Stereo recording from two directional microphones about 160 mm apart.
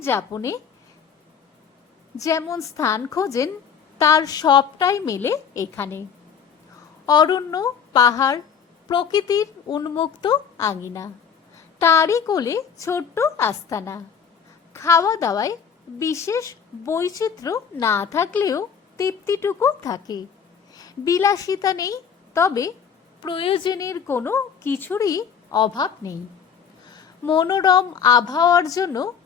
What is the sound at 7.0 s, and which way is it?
A woman's voice, 25° left (ahead or behind).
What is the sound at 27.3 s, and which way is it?
Speech, 25° left (ahead or behind).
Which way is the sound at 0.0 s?
15° left (ahead or behind).